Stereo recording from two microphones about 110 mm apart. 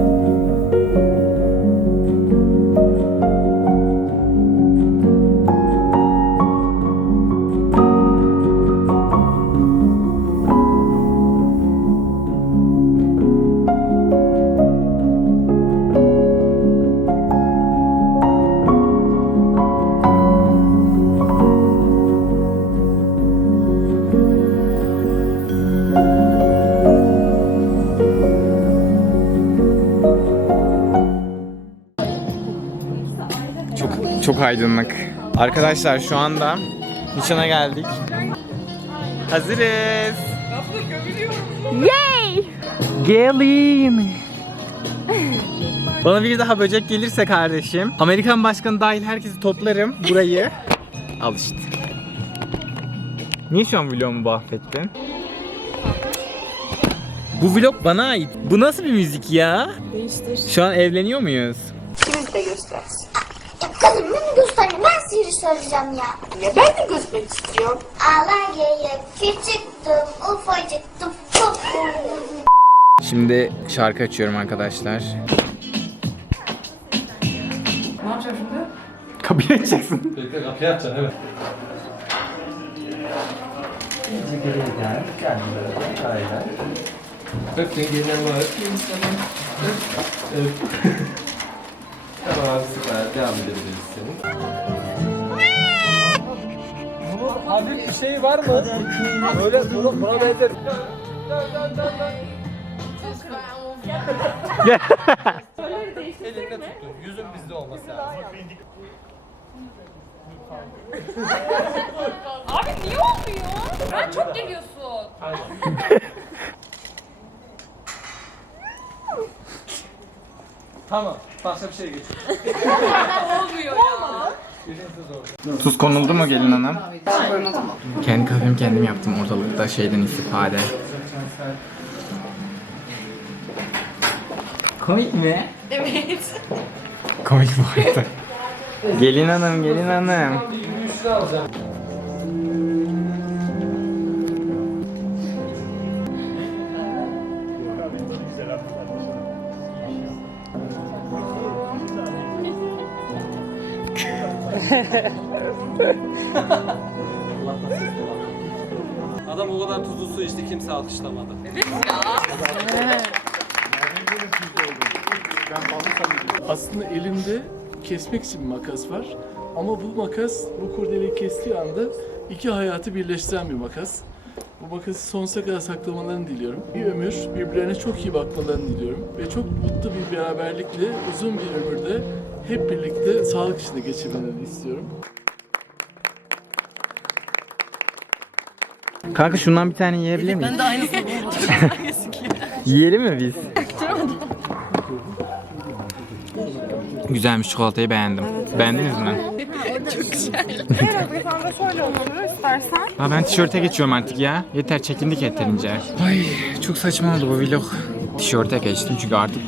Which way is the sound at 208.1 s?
Centre (ahead or behind).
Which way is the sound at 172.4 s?
10° right (ahead or behind).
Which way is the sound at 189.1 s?
15° right (ahead or behind).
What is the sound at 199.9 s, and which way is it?
Music, 10° left (ahead or behind).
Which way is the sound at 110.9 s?
15° right (ahead or behind).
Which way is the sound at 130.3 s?
15° right (ahead or behind).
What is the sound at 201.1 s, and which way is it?
Run, 20° left (ahead or behind).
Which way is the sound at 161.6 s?
15° right (ahead or behind).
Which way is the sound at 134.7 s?
20° left (ahead or behind).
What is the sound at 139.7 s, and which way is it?
Speech, 15° left (ahead or behind).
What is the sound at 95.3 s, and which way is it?
Cat, centre (ahead or behind).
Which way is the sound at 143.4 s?
15° right (ahead or behind).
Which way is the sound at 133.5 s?
15° right (ahead or behind).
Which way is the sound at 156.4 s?
15° right (ahead or behind).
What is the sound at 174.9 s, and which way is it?
Speech, 10° right (ahead or behind).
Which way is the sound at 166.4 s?
15° right (ahead or behind).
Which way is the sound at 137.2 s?
15° right (ahead or behind).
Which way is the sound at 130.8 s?
15° right (ahead or behind).